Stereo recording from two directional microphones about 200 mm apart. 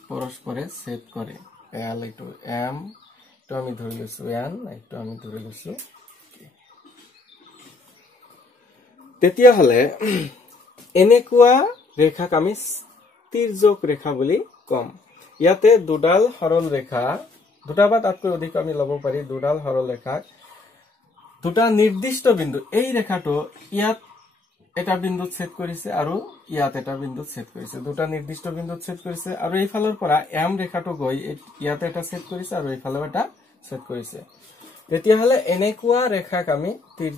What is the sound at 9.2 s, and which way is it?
Speech, 45° left (ahead or behind).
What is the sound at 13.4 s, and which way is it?
Speech, 40° left (ahead or behind).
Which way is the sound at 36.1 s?
15° left (ahead or behind).